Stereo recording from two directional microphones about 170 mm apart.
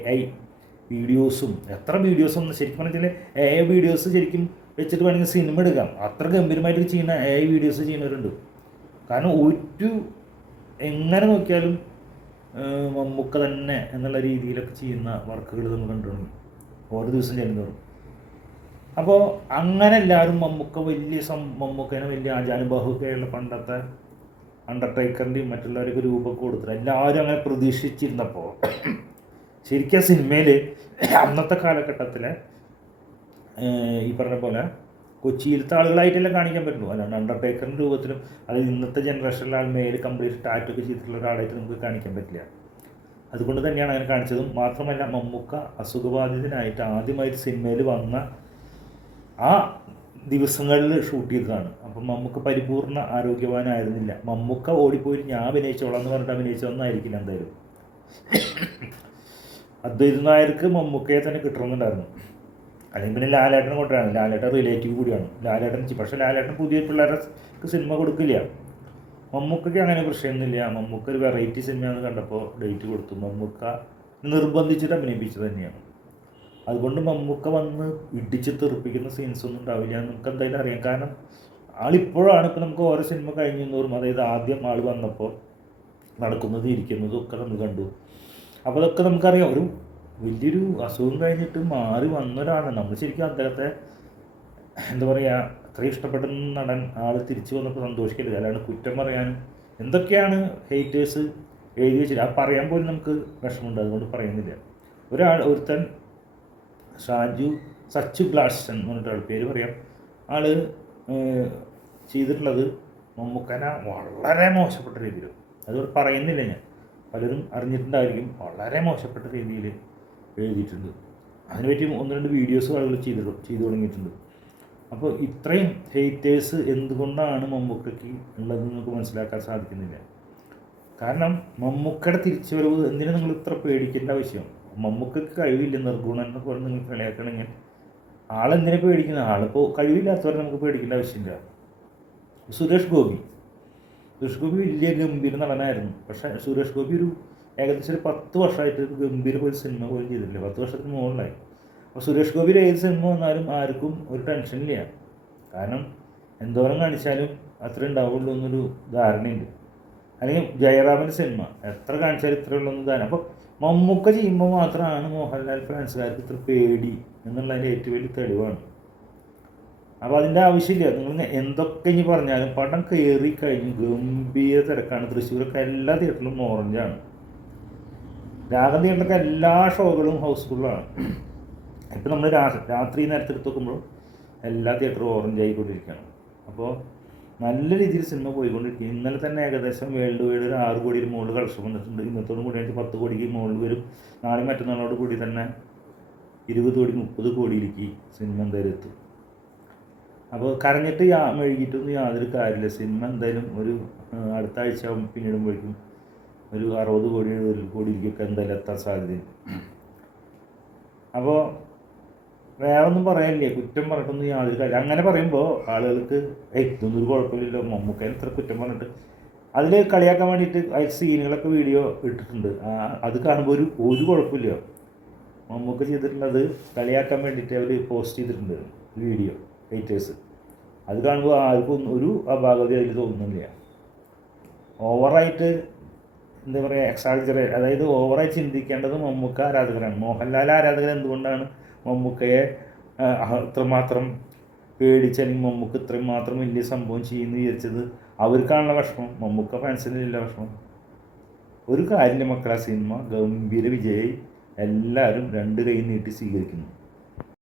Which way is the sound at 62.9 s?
25° right (ahead or behind).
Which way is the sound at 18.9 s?
25° right (ahead or behind).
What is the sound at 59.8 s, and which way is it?
Speech, 25° right (ahead or behind).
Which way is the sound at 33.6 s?
25° right (ahead or behind).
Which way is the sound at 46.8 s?
25° right (ahead or behind).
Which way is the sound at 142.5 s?
20° right (ahead or behind).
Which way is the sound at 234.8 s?
20° right (ahead or behind).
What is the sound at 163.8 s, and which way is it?
A man's voice, 20° right (ahead or behind).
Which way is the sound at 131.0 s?
25° right (ahead or behind).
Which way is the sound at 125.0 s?
25° right (ahead or behind).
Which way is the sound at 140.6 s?
20° right (ahead or behind).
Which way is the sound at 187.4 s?
20° right (ahead or behind).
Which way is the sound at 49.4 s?
25° right (ahead or behind).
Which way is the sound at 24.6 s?
20° right (ahead or behind).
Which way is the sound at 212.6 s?
20° right (ahead or behind).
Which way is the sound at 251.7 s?
20° right (ahead or behind).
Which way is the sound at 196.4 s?
20° right (ahead or behind).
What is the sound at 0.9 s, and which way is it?
A man's voice, 25° right (ahead or behind).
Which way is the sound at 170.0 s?
20° right (ahead or behind).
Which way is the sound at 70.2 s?
25° right (ahead or behind).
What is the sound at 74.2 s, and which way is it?
Speech, 25° right (ahead or behind).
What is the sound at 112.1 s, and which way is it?
Speech, 20° right (ahead or behind).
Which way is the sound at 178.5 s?
20° right (ahead or behind).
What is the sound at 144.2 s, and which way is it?
Speech, 20° right (ahead or behind).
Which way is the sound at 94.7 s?
25° right (ahead or behind).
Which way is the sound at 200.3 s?
20° right (ahead or behind).